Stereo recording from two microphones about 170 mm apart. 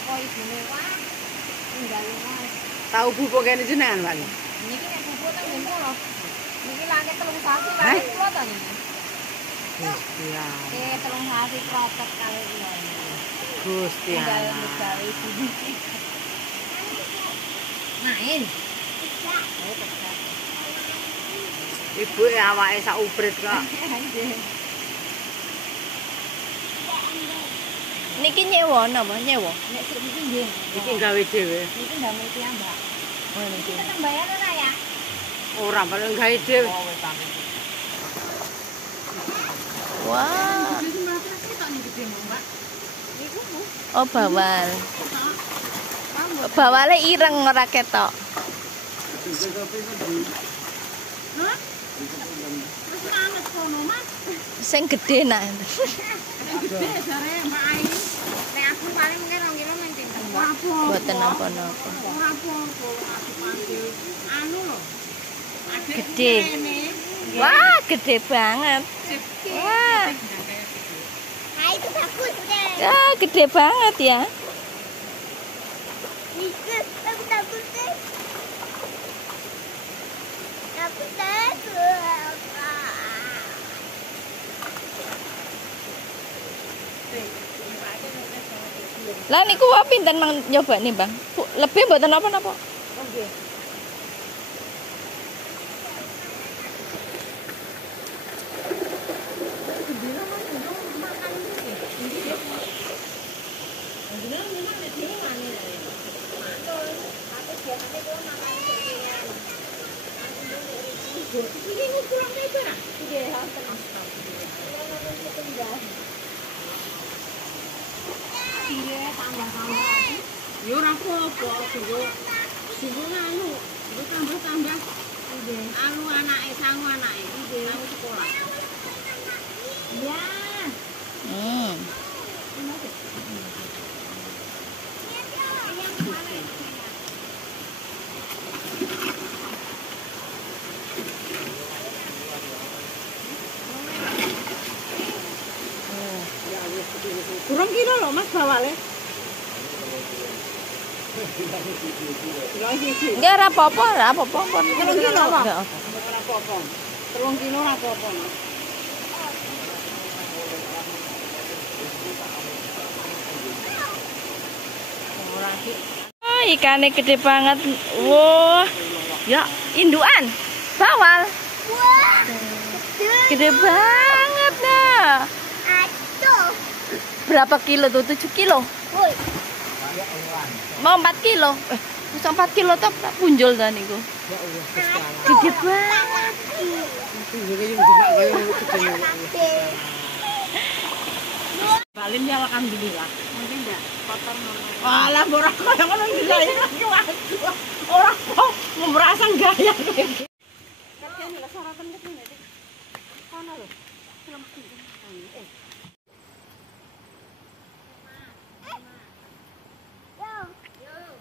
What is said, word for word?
Koi dene wae. Tinggal wae. Tahu bubuk kene jenengan, Pak? Niki nek bubuk teng ngen kula. Niki langit telung sasi kali kula to niki. Iya. Eh telung sasi krotek kali kula. Gusti Allah. Main. Ibu e awake sak ubrit kok. Niki nyewa napa? Nyewa. Nek sik niki nggih. Iki gawe dhewe. Niki ndamel piyambak. Oh niki. Tetep bayar ora ya? Ora, paling gawe dhewe. Oh wis sampe. Wah. Oh bawal. Bawale ireng ora ketok. Hah? Wis anes kono, Mas. Sing gedhe nak. Sing gedhe jare Mbak Ai. Nek aku paling mungkin rong kilo nang tinten. Mboten napa-napa. Ora apa-apa aku panggil anu lho. Gedhe. Wah, gede banget. Wah. Nah, itu bagus deh. Ya, gede banget ya. Itu aku takut deh. Aku takut. Lah niku wae pinten mang nyoba nih, Bang? Lebih mboten napa-napa. Nggih. Ini ngukurang nih berapa? Iya, hampir masuk. Iya, tambah-tambah. Ya ora apa-apa, dulu. Dulu anu, dulu tambah-tambah. Iya. Anu anake, sangu anake. Iya. Sangu sekolah. Iya. Hmm. Kurang kilo loh Mas bawale. Enggak ora apa-apa, ora apa-apa. Kurang kilo enggak apa. Ora apa-apa. Kurang kilo ora apa-apa. Ora iki. Oh, ikane gede banget. Wah. Ya, indukan. Bawal. Wah. Gede banget nah. Berapa kilo tuh? tujuh kilo? Woi. Mau empat kilo? Eh, bisa empat kilo tuh punjul dah niku. Ya Allah, gede banget. Balin ya alhamdulillah. Mungkin enggak kotor nomor. Alah, borak koyo ngono iki lagi lagi. Ora kok merasa gaya. Katanya lho sarapan kene iki. Kono lho. Eh.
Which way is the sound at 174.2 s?
5° left (ahead or behind).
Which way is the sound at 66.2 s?
5° left (ahead or behind).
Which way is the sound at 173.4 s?
5° left (ahead or behind).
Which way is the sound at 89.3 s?
30° left (ahead or behind).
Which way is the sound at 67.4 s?
15° left (ahead or behind).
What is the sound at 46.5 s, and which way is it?
Speech, 10° right (ahead or behind).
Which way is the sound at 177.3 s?
15° left (ahead or behind).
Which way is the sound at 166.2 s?
Centre (ahead or behind).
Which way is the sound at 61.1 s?
25° right (ahead or behind).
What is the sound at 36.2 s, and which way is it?
Speech, 20° left (ahead or behind).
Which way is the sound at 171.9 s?
25° right (ahead or behind).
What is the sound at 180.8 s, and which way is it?
Speech, 30° left (ahead or behind).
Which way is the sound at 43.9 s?
15° right (ahead or behind).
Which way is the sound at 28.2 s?
15° right (ahead or behind).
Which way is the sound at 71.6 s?
65° left (ahead or behind).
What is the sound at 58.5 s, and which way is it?
Speech, 75° left (ahead or behind).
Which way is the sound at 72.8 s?
25° left (ahead or behind).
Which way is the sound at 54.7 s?
20° right (ahead or behind).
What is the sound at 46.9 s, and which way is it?
A woman's voice, 10° right (ahead or behind).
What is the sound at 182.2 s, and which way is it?
Speech, 5° right (ahead or behind).